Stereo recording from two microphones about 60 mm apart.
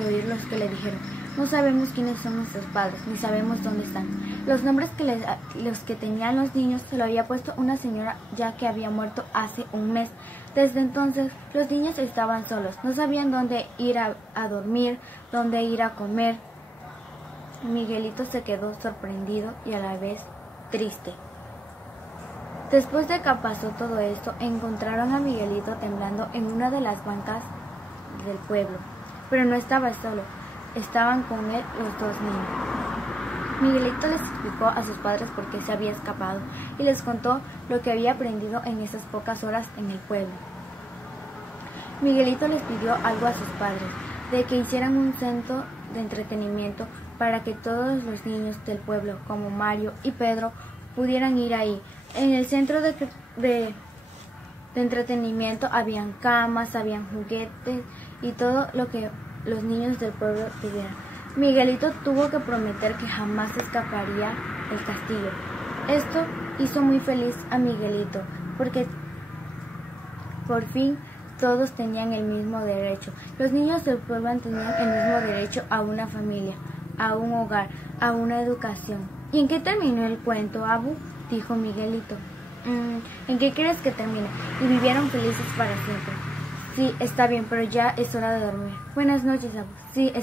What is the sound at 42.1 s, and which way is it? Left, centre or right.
A woman's voice, left.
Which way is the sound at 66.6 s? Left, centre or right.
Left.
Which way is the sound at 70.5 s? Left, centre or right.
Left.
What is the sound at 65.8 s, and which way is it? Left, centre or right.
Speech, left.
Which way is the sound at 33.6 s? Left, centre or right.
Left.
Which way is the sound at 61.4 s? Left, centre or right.
Left.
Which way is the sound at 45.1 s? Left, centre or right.
Left.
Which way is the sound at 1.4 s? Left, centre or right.
Left.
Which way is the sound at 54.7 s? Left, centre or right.
Left.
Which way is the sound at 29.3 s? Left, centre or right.
Left.